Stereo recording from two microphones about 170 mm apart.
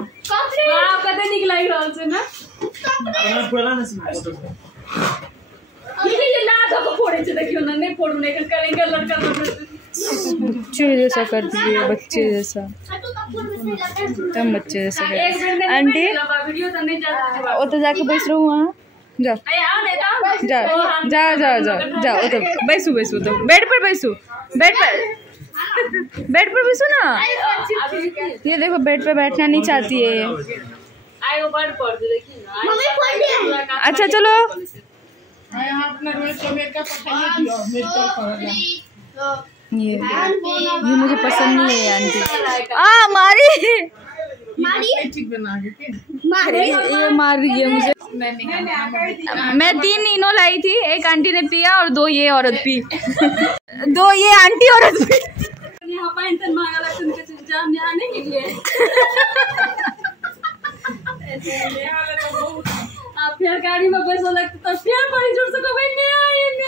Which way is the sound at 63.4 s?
20° left (ahead or behind).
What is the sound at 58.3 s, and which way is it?
A woman's voice, 15° left (ahead or behind).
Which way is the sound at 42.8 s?
5° left (ahead or behind).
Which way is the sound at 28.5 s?
20° right (ahead or behind).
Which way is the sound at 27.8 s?
Centre (ahead or behind).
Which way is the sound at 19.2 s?
Centre (ahead or behind).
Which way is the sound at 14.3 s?
5° left (ahead or behind).